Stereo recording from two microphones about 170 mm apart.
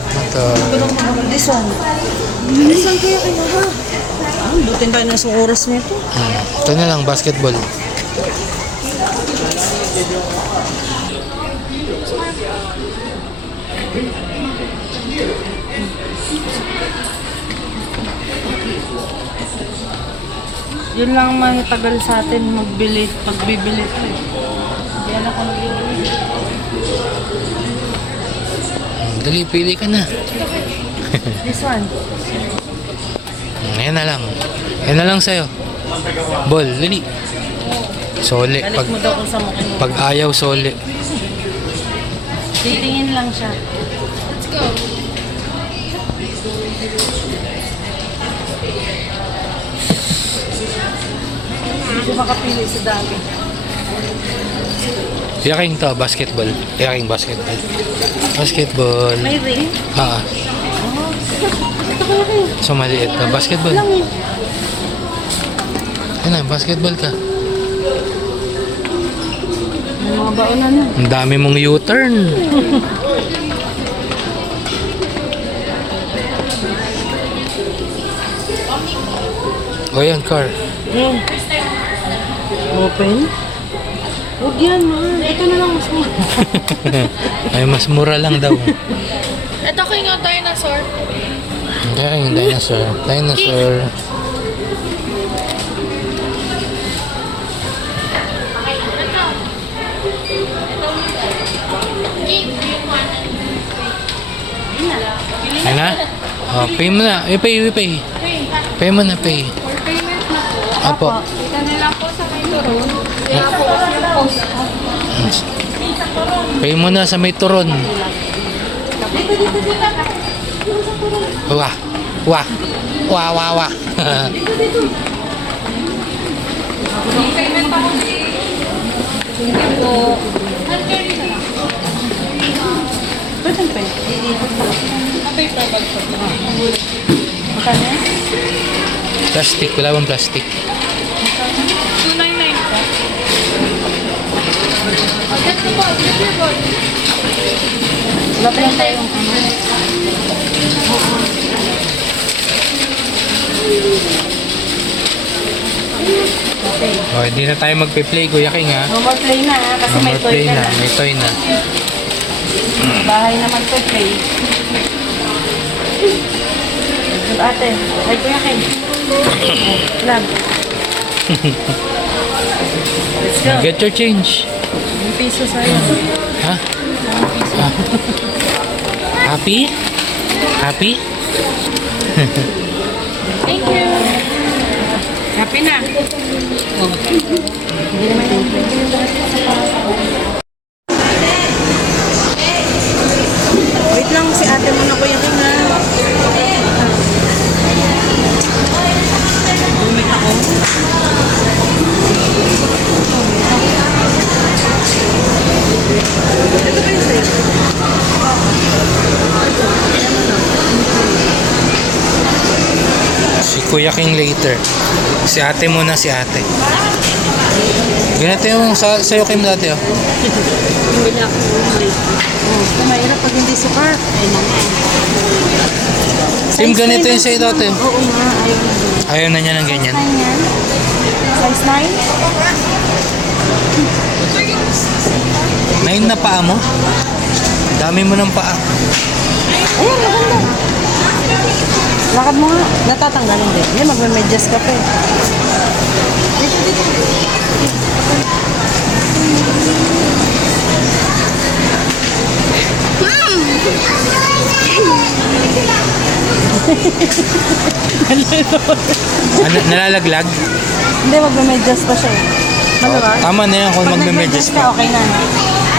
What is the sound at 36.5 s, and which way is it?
A man's voice, centre (ahead or behind).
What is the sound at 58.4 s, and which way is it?
Speech, 5° right (ahead or behind).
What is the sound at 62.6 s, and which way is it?
Speech, 5° left (ahead or behind).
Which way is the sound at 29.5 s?
Centre (ahead or behind).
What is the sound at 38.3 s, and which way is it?
A man's voice, centre (ahead or behind).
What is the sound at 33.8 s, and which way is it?
A man's voice, 5° left (ahead or behind).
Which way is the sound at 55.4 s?
10° right (ahead or behind).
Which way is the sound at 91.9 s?
25° right (ahead or behind).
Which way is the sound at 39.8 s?
5° left (ahead or behind).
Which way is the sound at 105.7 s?
Centre (ahead or behind).